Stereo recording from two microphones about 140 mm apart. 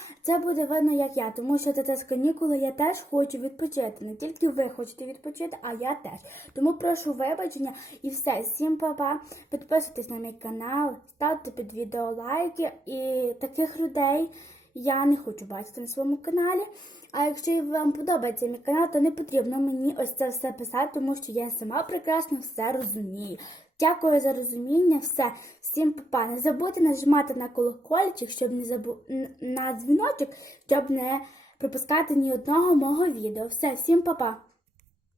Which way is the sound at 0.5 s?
25° left (ahead or behind).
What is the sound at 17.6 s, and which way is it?
A woman's voice, 25° left (ahead or behind).